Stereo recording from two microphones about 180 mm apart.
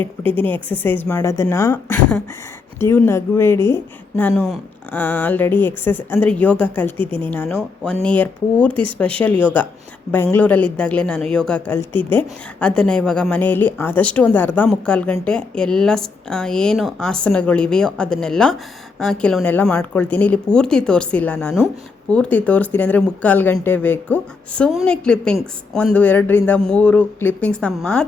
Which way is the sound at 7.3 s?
10° left (ahead or behind).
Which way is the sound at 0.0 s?
10° left (ahead or behind).